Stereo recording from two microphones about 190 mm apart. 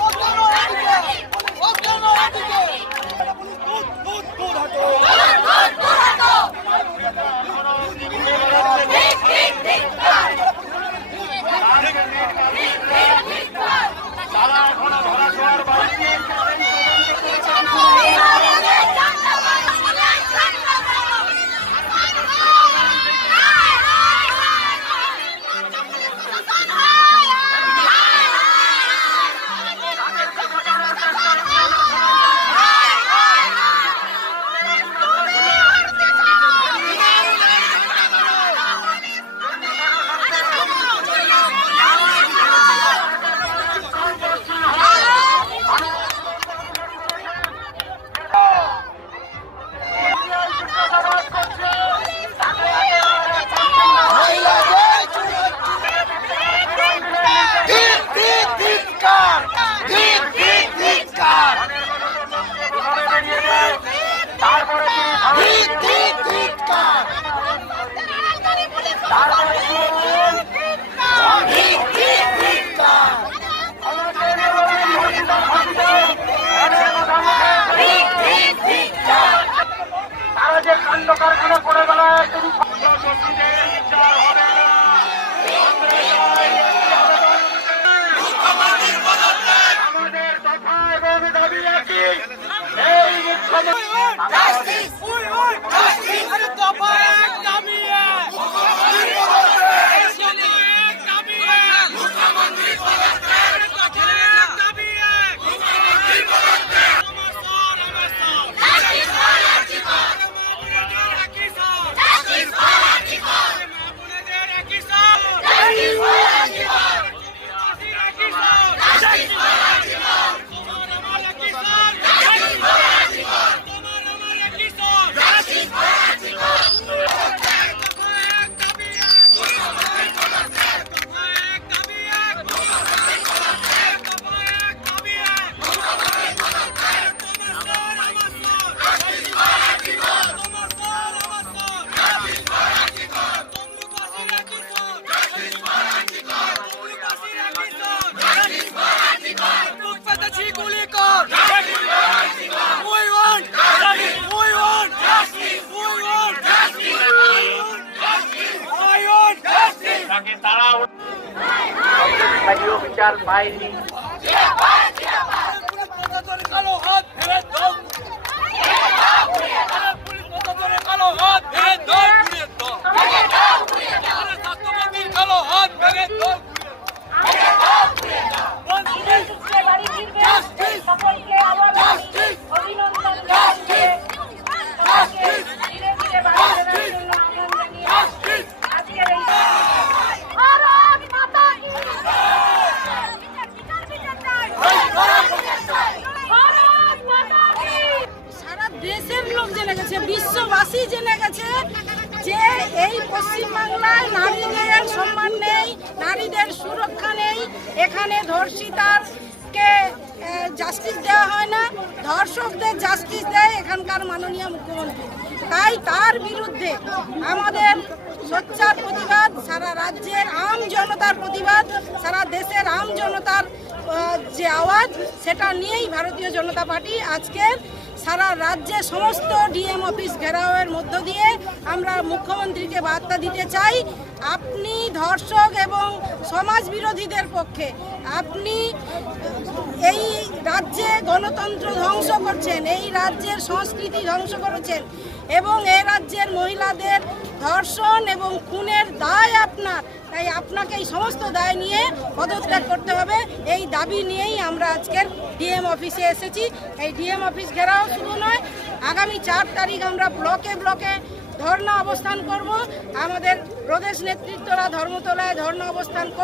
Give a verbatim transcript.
বিচার পায়নি বিশ্ববাসী জেনে গেছে যে এই পশ্চিমবাংলায় নারীদের সম্মান নেই, নারীদের সুরক্ষা নেই। এখানে ধর্ষিতাকে জাস্টিস দেওয়া হয় না, ধর্ষকদের জাস্টিস দেয় এখানকার মাননীয় মুখ্যমন্ত্রী। তাই তার বিরুদ্ধে আমাদের সোচ্চার প্রতিবাদ, সারা রাজ্যের আম জনতার প্রতিবাদ, সারা দেশের আম জনতার যে আওয়াজ, সেটা নিয়েই ভারতীয় জনতা পার্টি আজকের সারা রাজ্যে সমস্ত ডিএম অফিস ঘেরাওয়ের মধ্য দিয়ে আমরা মুখ্যমন্ত্রীকে বার্তা দিতে চাই, আপনি ধর্ষক এবং সমাজ বিরোধীদের পক্ষে, আপনি এই রাজ্যে গণতন্ত্র ধ্বংস করছেন, এই রাজ্যের সংস্কৃতি ধ্বংস করেছেন এবং এই রাজ্যের মহিলাদের ধর্ষণ এবং খুনের দায় আপনার। তাই আপনাকে এই সমস্ত দায় নিয়ে পদত্যাগ করতে হবে। এই দাবি নিয়েই আমরা আজকের ডিএম অফিসে এসেছি। এই ডিএম অফিস ঘেরাও শুধু নয়, আগামী চার তারিখ আমরা ব্লকে ব্লকে ধর্ণা অবস্থান করব। আমাদের প্রদেশ নেতৃত্বরা ধর্মতলায় ধর্ণা অবস্থান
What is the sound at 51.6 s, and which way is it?
Run, 30° left (ahead or behind).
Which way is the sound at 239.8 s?
Centre (ahead or behind).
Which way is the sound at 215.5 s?
Centre (ahead or behind).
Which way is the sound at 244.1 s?
Centre (ahead or behind).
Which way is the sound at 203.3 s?
5° right (ahead or behind).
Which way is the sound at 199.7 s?
Centre (ahead or behind).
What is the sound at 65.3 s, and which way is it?
Music, 30° left (ahead or behind).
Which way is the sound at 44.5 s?
20° left (ahead or behind).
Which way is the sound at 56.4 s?
5° right (ahead or behind).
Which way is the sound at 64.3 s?
5° left (ahead or behind).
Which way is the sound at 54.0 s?
20° left (ahead or behind).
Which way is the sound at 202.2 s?
5° right (ahead or behind).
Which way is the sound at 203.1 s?
15° left (ahead or behind).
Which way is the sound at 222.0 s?
Centre (ahead or behind).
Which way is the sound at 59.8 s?
10° left (ahead or behind).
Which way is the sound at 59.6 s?
5° right (ahead or behind).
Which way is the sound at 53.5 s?
Centre (ahead or behind).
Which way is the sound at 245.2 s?
Centre (ahead or behind).